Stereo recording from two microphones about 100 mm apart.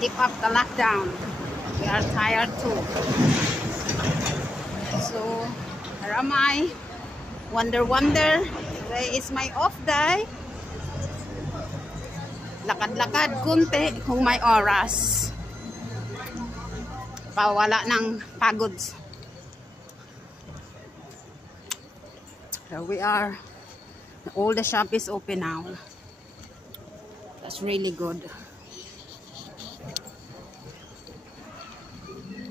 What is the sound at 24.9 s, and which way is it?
Speech, 10° left (ahead or behind).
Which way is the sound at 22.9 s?
30° left (ahead or behind).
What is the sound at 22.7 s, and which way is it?
Speech, 15° left (ahead or behind).